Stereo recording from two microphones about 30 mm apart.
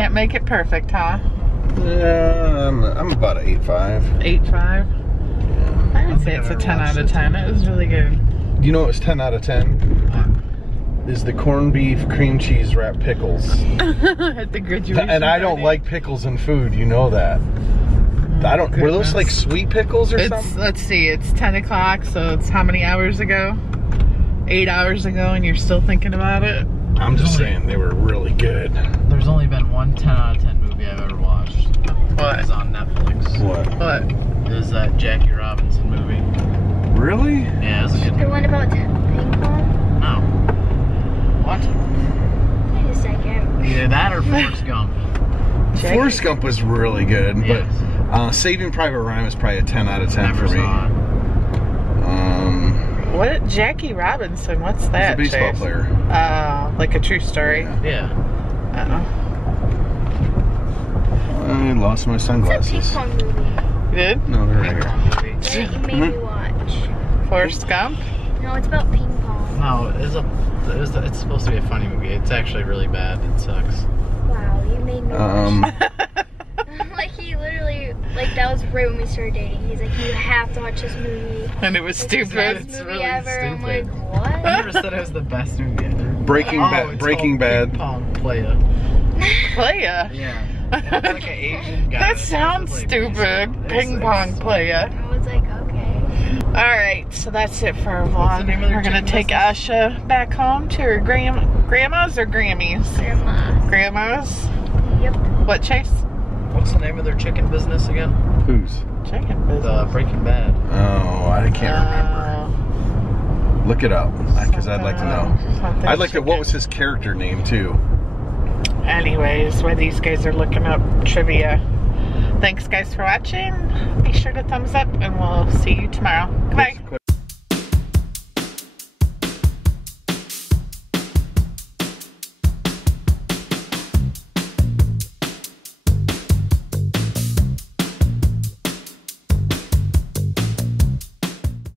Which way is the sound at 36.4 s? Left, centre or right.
Left.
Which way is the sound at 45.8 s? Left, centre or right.
Left.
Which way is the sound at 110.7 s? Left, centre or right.
Left.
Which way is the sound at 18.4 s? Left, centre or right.
Left.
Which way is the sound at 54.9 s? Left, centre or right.
Right.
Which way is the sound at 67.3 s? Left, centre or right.
Right.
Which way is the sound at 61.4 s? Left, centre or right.
Left.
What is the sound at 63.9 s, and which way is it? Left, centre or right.
Speech, right.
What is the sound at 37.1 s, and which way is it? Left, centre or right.
Speech, left.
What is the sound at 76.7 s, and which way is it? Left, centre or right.
Vehicle, centre.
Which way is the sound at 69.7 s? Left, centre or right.
Left.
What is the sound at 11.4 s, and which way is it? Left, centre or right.
Speech, centre.